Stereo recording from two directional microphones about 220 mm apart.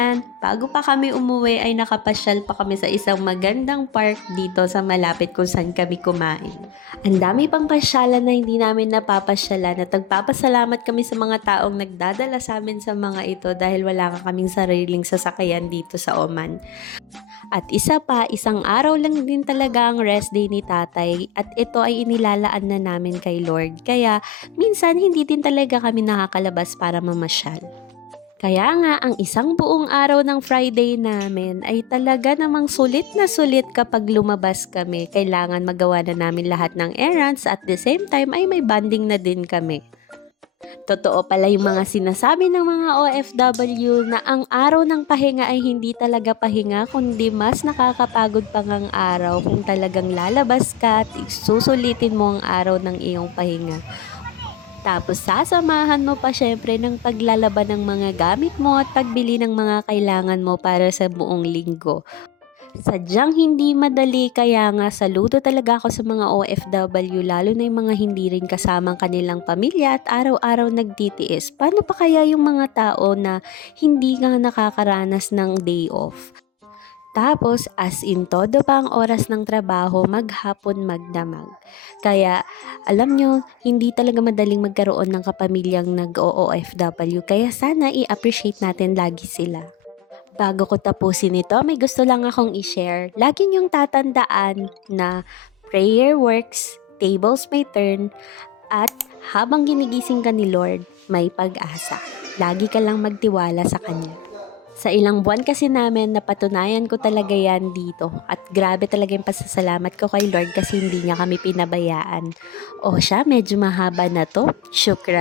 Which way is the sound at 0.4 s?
40° left (ahead or behind).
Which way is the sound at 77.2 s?
40° left (ahead or behind).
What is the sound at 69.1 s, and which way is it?
A woman's voice, 40° left (ahead or behind).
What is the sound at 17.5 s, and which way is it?
A woman's voice, 45° left (ahead or behind).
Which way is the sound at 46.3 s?
40° left (ahead or behind).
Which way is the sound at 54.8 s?
40° left (ahead or behind).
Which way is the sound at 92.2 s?
50° left (ahead or behind).